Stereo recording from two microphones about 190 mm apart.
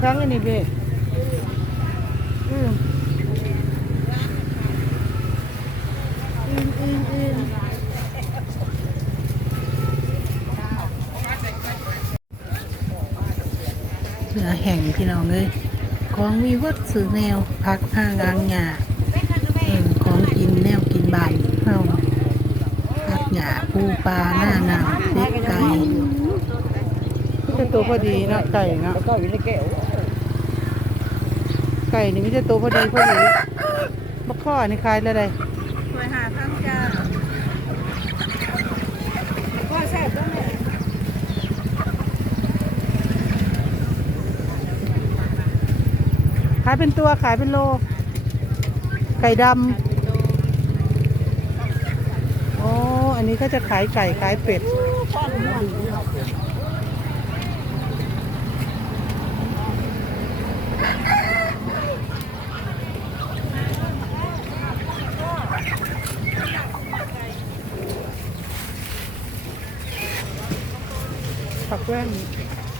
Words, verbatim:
ครั้งนี้เบ้อืมอืมอืมอืมเนื้อแห้งพี่น้องเลยของมีวัตถุแนวพักห้างางหยาของกินแนวกินบานเฮาพักหยาปูปลาหน้าหนาวเป็ดไก่จะตัวพอดีนะไก่นะไก่นี่ไม่ใช่ตัวพอดีพอดีมะข้อนี่คล้ายอะไรสวยหาข้างจ้าก็แซ่บต้องเลยขายเป็นตัวขายเป็นโลไก่ดำอ๋ออันนี้ก็จะขายไก่ขายเป็ดผักแว่น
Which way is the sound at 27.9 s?
Centre (ahead or behind).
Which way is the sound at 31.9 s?
Centre (ahead or behind).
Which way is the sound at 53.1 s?
15° left (ahead or behind).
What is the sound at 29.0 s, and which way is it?
Speech, 35° right (ahead or behind).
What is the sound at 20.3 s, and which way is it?
Vehicle, centre (ahead or behind).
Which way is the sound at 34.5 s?
Centre (ahead or behind).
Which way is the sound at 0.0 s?
5° left (ahead or behind).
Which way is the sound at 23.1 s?
Centre (ahead or behind).